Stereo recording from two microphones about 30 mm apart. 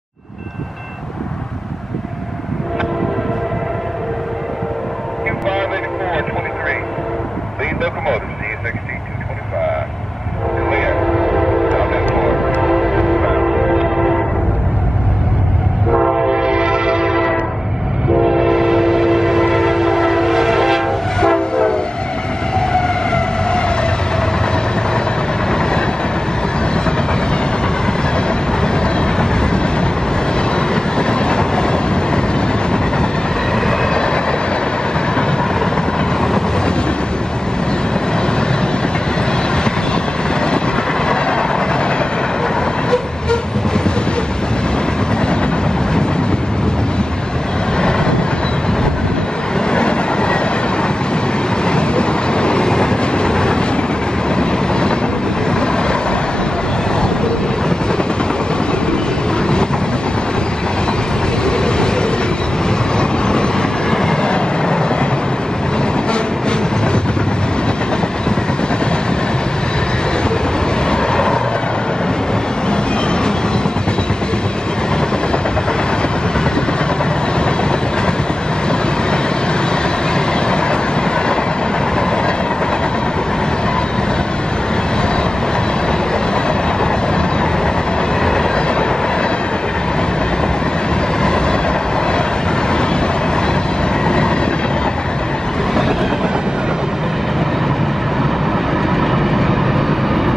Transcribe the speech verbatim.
five eighty-four twenty-three, lead locomotive C S X T two twenty-five, clear, down that floor.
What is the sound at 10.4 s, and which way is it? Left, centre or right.
Train, centre.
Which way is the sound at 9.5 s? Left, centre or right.
Centre.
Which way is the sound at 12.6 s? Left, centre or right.
Centre.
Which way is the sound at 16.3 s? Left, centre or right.
Right.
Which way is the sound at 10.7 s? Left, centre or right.
Right.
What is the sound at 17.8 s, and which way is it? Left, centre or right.
Train, right.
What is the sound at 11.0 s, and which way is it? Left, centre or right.
Train, centre.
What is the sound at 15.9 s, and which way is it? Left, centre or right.
Train horn, centre.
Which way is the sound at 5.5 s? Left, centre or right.
Right.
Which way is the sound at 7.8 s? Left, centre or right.
Right.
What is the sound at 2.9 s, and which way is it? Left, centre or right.
Vehicle, centre.